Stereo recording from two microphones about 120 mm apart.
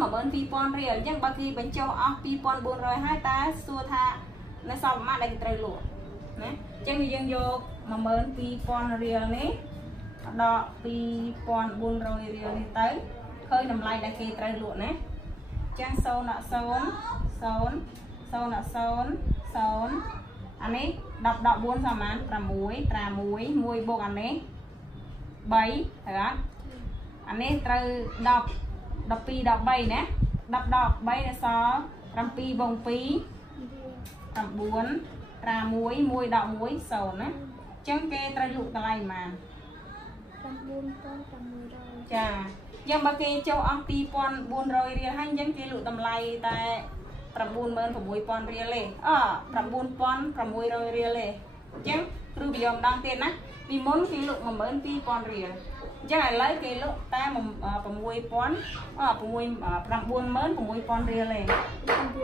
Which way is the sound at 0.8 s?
20° right (ahead or behind).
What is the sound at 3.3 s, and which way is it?
A woman's voice, 25° right (ahead or behind).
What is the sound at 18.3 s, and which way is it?
A woman's voice, 5° right (ahead or behind).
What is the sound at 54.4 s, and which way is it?
A woman's voice, 15° right (ahead or behind).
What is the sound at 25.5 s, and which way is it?
A woman's voice, 5° right (ahead or behind).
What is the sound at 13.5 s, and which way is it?
A woman's voice, 5° right (ahead or behind).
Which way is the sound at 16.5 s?
Centre (ahead or behind).